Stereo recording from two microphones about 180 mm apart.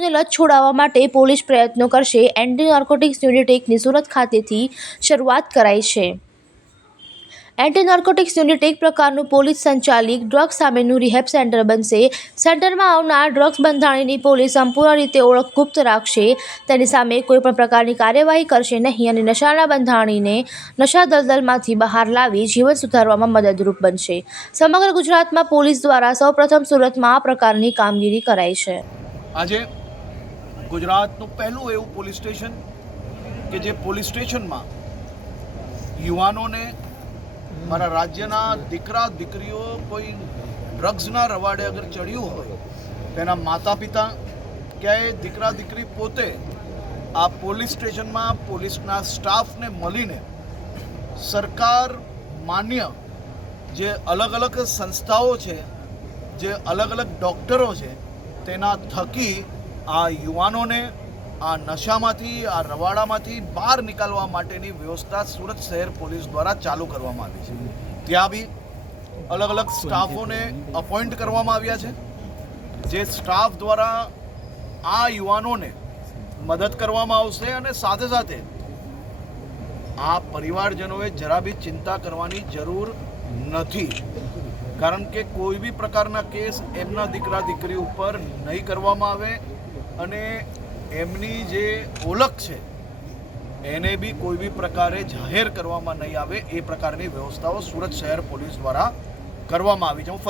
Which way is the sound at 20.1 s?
Centre (ahead or behind).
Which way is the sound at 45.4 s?
30° right (ahead or behind).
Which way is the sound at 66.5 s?
30° right (ahead or behind).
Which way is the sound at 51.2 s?
25° right (ahead or behind).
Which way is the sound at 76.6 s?
30° right (ahead or behind).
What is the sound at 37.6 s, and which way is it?
Speech, centre (ahead or behind).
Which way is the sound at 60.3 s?
30° right (ahead or behind).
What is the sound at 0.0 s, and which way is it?
A woman's voice, centre (ahead or behind).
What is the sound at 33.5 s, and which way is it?
A man's voice, 30° right (ahead or behind).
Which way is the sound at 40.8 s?
30° right (ahead or behind).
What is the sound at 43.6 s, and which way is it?
Speech, 25° right (ahead or behind).